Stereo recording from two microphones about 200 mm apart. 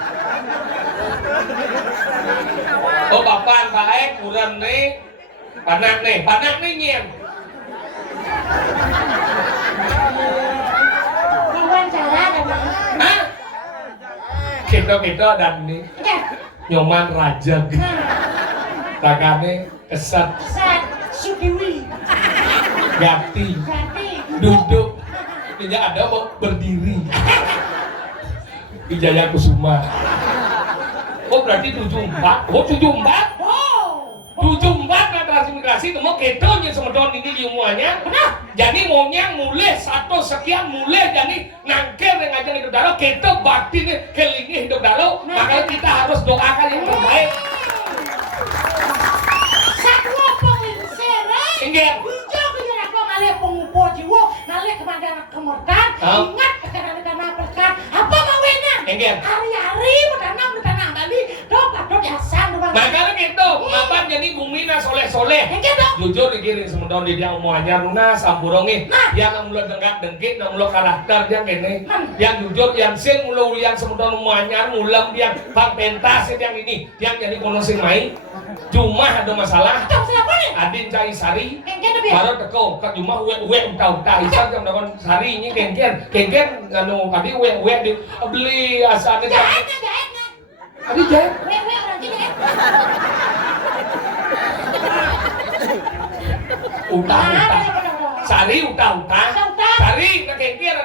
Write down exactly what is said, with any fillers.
Oh bapak baik kurang nih panak nih panak nih nyem wawancara hah gitu-gitu dan nih nyoman rajak takane kesat kesat sudiwi gati duduk tidak ada mau berdiri Wijaya Kusuma. Oh berarti tujuh empat oh tujuh empat tujuh empat kan transmigrasi itu mau ketonya semedon ini ilmuannya jadi maunya mulai satu sekian mulai jadi nangker yang ngajak hidup dalau keto bakti nih kelingi hidup dalau makanya kita harus doakan yang terbaik sakwa penginsere enggak hijau kenyang aku ngalih pengumpul jiwa ngalih kemandang kemertan ingat karena tanah berkat apa mawena enggak hari-hari bertanam bertanam kali dok-dok yasan makanya gitu bapak jadi gumina soleh-soleh jujur dikirim semedon di dia umuannya Luna samburongi yang mulai dengkak-dengkik yang mulai karakter yang ini yang jujur yang sing mulai ulian semedon umuannya ngulam yang bang pentas yang ini yang jadi konosing main Jumah ada masalah Adin cari sari baru teko ke Jumah uwe-uwe utah-utah isan yang melakukan sari ini kengken kengken anu tadi uwe-uwe di beli asalnya jahatnya jahatnya tadi jahat uwe-uwe orang jahat utah-utah sari utah-utah sari kengken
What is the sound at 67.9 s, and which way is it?
Speech, 40° right (ahead or behind).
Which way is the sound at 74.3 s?
40° right (ahead or behind).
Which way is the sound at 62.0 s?
40° right (ahead or behind).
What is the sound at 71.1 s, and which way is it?
Speech, 40° right (ahead or behind).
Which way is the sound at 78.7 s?
40° right (ahead or behind).